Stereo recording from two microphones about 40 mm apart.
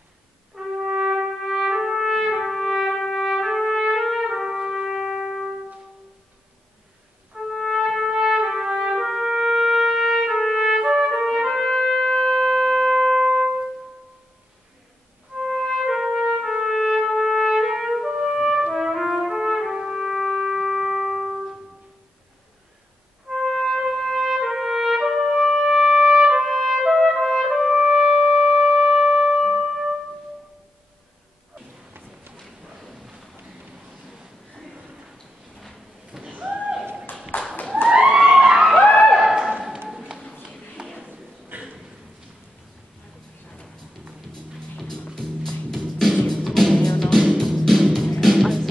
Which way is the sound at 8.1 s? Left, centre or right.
Centre.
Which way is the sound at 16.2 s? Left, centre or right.
Centre.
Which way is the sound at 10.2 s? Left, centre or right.
Centre.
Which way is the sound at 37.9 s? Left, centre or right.
Right.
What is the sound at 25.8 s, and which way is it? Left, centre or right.
Music, centre.